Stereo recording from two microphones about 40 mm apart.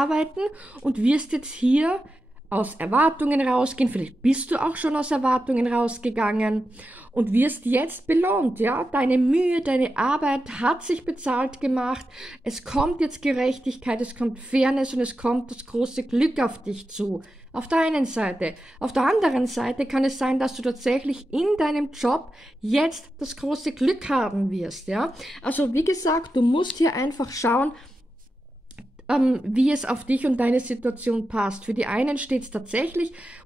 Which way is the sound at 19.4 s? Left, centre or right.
Centre.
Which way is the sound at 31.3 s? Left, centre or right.
Right.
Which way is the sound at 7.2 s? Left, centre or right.
Right.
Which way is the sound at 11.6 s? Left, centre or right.
Right.